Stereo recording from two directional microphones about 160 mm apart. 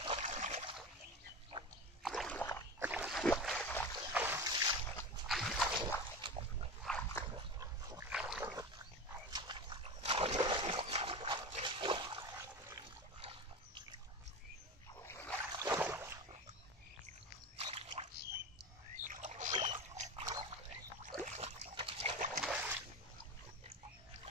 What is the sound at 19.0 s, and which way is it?
Rowboat, 50° right (ahead or behind).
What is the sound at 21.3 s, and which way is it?
Dog, 45° right (ahead or behind).